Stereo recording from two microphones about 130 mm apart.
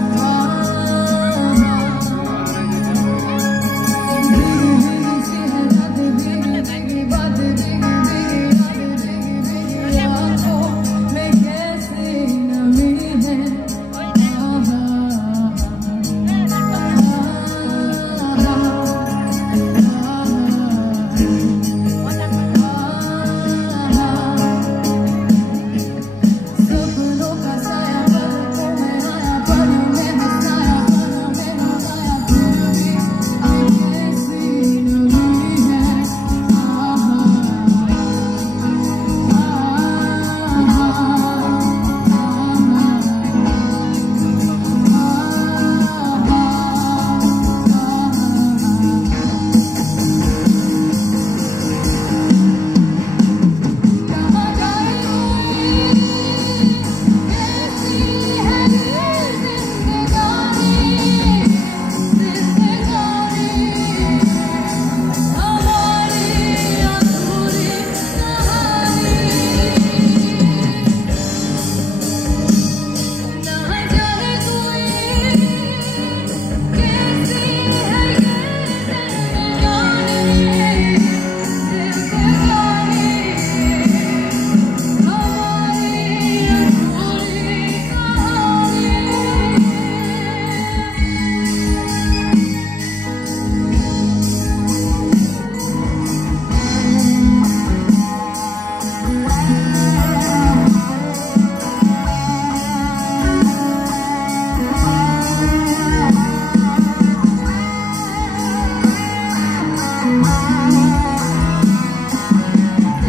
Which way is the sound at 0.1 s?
25° right (ahead or behind).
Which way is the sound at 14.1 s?
30° right (ahead or behind).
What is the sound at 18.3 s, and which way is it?
Music, 25° right (ahead or behind).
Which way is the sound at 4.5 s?
30° right (ahead or behind).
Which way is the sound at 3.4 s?
20° left (ahead or behind).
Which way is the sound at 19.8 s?
30° right (ahead or behind).